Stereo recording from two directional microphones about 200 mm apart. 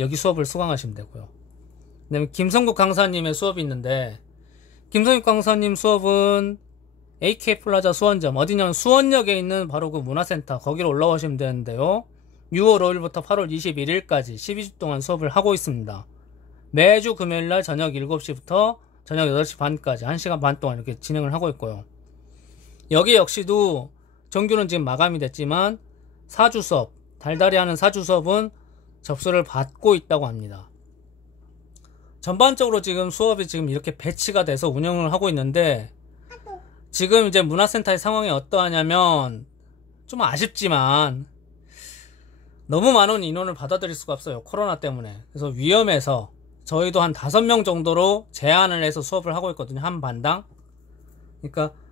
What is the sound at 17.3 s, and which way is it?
Speech, 35° left (ahead or behind).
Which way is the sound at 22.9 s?
35° left (ahead or behind).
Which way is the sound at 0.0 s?
35° left (ahead or behind).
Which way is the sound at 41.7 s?
35° left (ahead or behind).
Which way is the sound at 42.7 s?
30° left (ahead or behind).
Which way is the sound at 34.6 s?
35° left (ahead or behind).